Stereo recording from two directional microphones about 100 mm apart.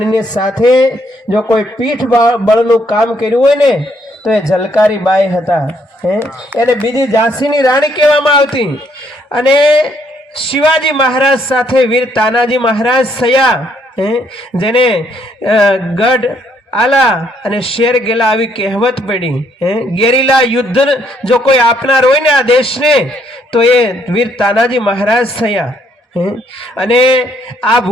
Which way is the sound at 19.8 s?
70° left (ahead or behind).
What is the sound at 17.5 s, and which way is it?
A man's voice, 70° left (ahead or behind).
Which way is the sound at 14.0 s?
65° left (ahead or behind).